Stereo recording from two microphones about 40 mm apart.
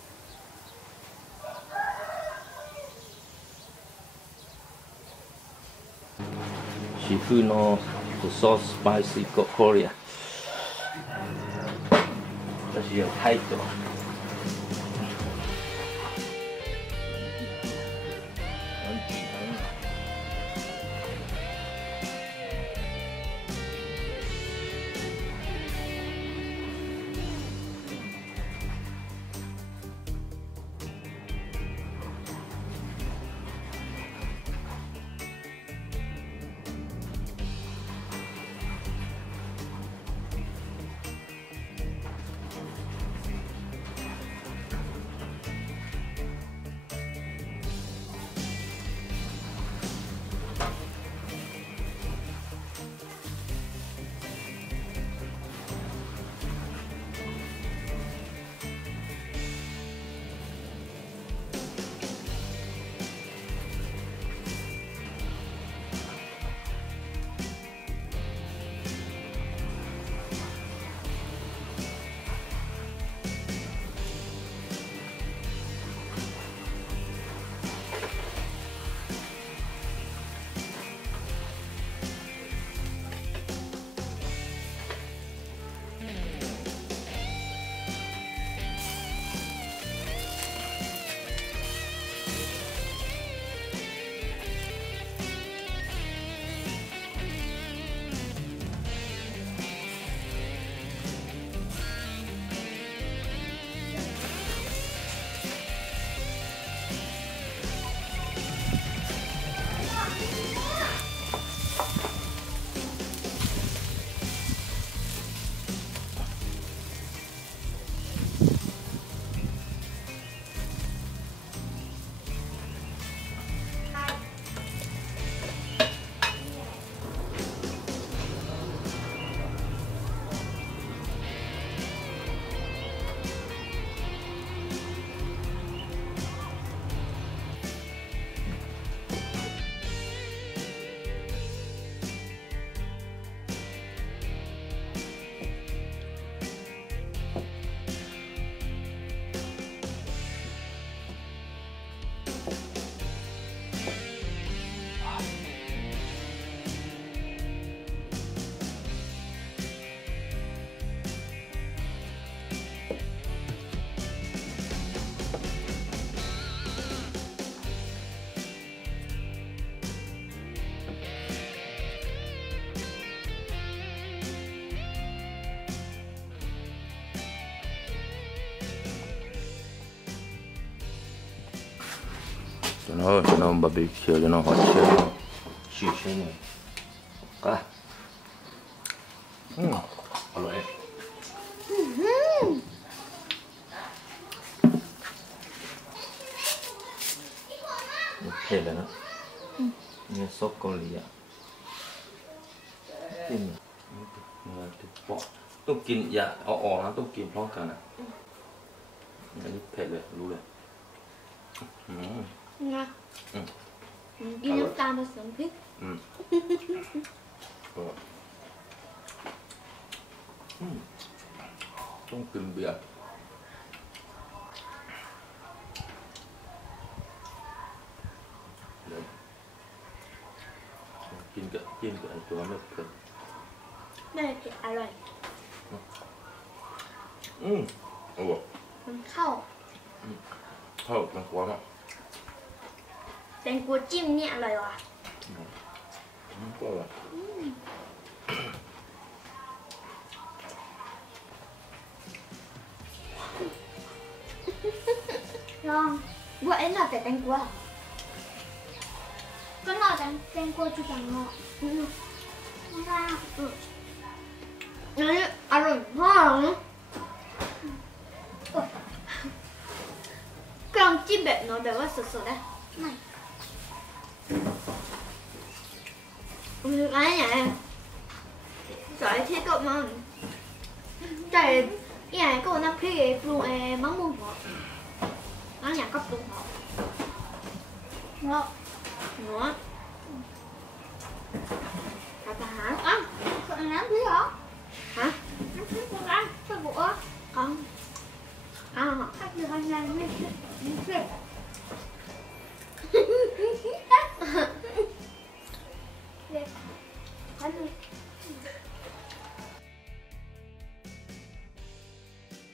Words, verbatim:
Shifuno, the soft spicy Korea， 这是有太多。很均衡。 Nó nó barbecue cho nó hot shell, chiên shell này, cả, um, alright. Ok rồi đó, nghe sốt con lì à, tin, nghe từ bỏ, tôiกินอย่าเอาออกนะต้องกินพร้อมกันนะอันนี้เผ็ดเลยรู้เลยนะกินน้ำตาลผสมพริกอืมต้องกินเบียร์เดี๋ยวกินกับกินกับไอตัวไม่เผ็ดไม่เผ็ดอร่อยอืมอร่อยมันเข้าเข้ามันหวานอ่ะแตงกวาจิ้มเนี่ยอร่อยว่ะก็อร่อยลองว่าไอ้หน่อแต่แตงกวาก็หน่อแต่แตงกวาจุดจังหน่ออืมน่าอืมนี่อร่อยมากนะก็ลองจิ้มแบบน้อยแบบว่าสดๆได้ไม่cái này sợi thiết cột mà trời cái này có năm phía luôn em mắm muôn họ nó nhà cấp luôn họ nó nữa hả bà hả ăn sao ăn nắm phía hả hả nắm phía con ăn sao bộ á không à khách được ăn nhanh mới mới Halo.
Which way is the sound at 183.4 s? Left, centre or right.
Left.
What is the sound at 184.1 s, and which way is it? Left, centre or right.
Speech, left.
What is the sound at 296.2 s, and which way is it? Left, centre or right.
Children playing, centre.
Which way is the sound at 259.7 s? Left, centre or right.
Centre.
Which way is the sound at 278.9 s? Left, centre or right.
Centre.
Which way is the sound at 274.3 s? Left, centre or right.
Right.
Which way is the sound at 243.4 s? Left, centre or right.
Centre.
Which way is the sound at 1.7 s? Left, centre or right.
Left.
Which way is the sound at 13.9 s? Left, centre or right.
Left.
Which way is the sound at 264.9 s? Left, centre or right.
Centre.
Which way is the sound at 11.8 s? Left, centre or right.
Left.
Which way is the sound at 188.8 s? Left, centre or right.
Left.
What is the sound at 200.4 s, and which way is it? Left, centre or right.
Speech, centre.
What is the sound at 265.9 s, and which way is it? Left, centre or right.
A woman's voice, centre.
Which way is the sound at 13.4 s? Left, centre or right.
Left.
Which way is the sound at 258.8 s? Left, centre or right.
Centre.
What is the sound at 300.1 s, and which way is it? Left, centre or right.
Speech, right.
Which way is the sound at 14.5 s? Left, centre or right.
Centre.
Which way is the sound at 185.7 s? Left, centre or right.
Centre.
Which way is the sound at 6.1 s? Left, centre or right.
Left.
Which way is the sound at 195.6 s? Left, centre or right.
Centre.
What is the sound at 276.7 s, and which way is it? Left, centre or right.
A woman's voice, centre.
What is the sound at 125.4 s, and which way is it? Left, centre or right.
Stir, centre.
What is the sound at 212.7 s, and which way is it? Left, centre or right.
Speech, centre.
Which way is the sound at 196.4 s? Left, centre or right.
Centre.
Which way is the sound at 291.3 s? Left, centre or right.
Right.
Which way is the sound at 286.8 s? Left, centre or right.
Right.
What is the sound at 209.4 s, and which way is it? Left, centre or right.
Speech, centre.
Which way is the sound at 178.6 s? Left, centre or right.
Centre.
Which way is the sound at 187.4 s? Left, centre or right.
Centre.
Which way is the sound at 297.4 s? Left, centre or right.
Centre.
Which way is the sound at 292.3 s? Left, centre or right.
Centre.